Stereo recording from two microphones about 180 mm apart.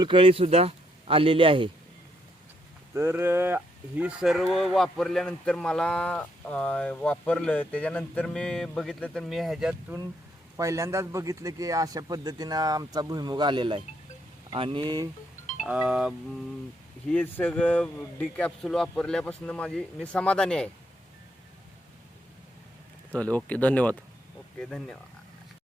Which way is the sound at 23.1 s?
10° left (ahead or behind).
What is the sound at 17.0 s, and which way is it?
Speech, 10° left (ahead or behind).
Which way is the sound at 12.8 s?
20° right (ahead or behind).